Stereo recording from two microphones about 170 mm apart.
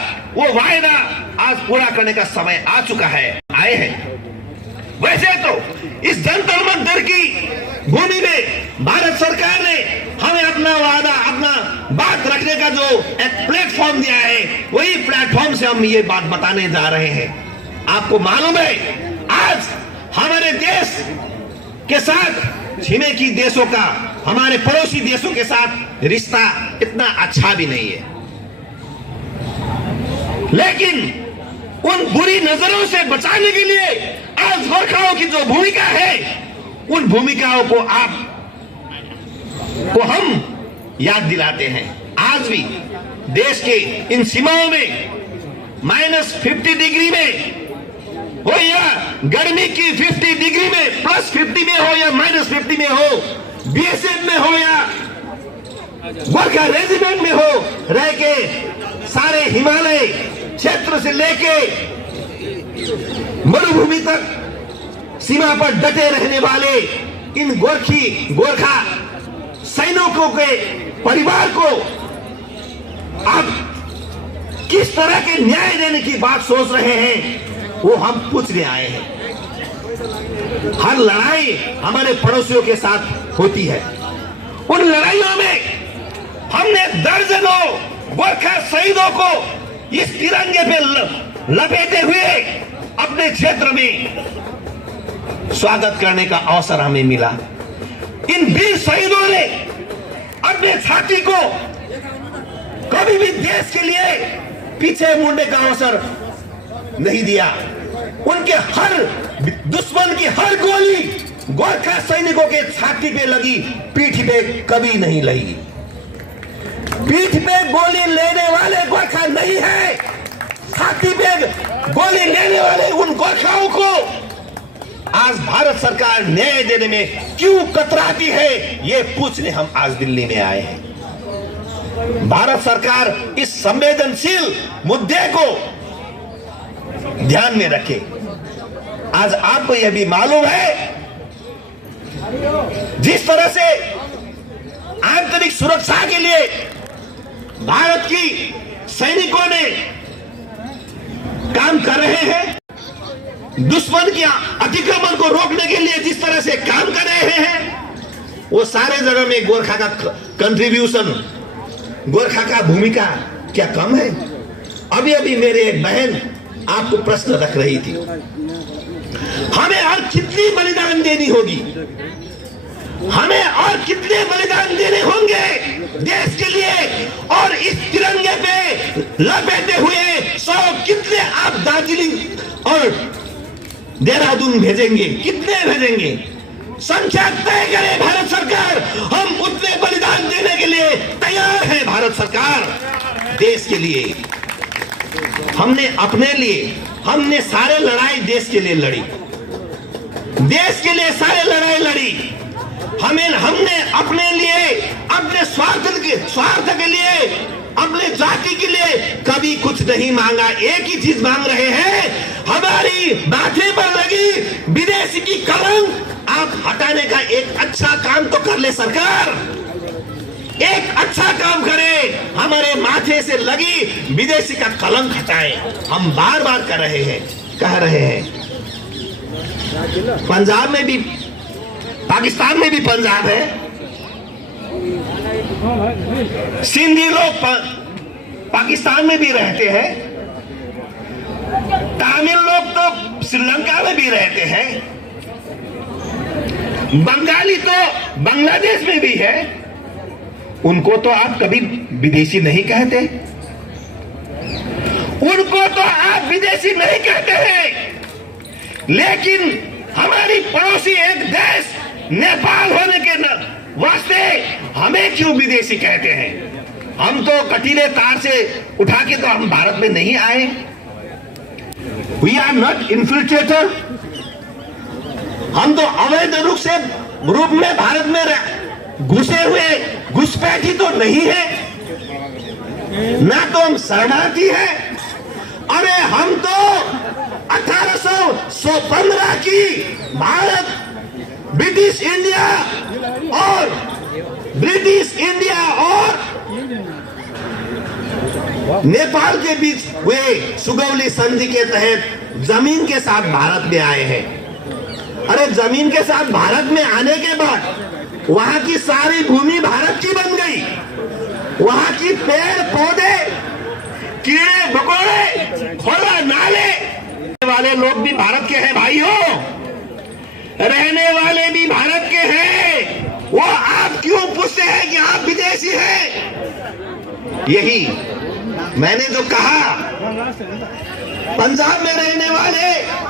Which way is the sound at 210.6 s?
Centre (ahead or behind).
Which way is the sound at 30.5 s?
50° right (ahead or behind).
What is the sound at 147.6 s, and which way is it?
A man's voice, 40° right (ahead or behind).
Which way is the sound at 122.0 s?
35° right (ahead or behind).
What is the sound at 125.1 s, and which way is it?
A man's voice, 40° right (ahead or behind).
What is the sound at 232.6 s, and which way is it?
A man's voice, 5° right (ahead or behind).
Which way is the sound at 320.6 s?
65° right (ahead or behind).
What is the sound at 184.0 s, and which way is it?
Speech, 40° right (ahead or behind).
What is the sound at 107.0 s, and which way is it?
A man's voice, 45° right (ahead or behind).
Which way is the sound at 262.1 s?
50° right (ahead or behind).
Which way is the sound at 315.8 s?
65° right (ahead or behind).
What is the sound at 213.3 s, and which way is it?
A man's voice, 40° right (ahead or behind).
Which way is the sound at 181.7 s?
40° right (ahead or behind).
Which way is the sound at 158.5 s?
45° right (ahead or behind).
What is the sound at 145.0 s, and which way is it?
Speech, 45° right (ahead or behind).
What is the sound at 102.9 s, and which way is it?
Speech, 45° right (ahead or behind).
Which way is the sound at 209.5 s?
45° right (ahead or behind).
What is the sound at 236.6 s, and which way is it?
A man's voice, 50° right (ahead or behind).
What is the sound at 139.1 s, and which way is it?
A man's voice, 45° right (ahead or behind).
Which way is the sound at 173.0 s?
40° right (ahead or behind).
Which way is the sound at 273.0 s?
50° right (ahead or behind).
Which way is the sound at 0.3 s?
50° right (ahead or behind).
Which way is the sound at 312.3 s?
25° right (ahead or behind).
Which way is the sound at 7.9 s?
45° right (ahead or behind).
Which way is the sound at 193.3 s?
40° right (ahead or behind).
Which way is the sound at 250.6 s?
55° right (ahead or behind).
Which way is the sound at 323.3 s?
25° right (ahead or behind).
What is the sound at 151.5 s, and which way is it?
A man's voice, 40° right (ahead or behind).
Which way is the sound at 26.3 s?
65° right (ahead or behind).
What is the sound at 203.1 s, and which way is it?
A man's voice, 40° right (ahead or behind).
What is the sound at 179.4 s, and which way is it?
Speech, 40° right (ahead or behind).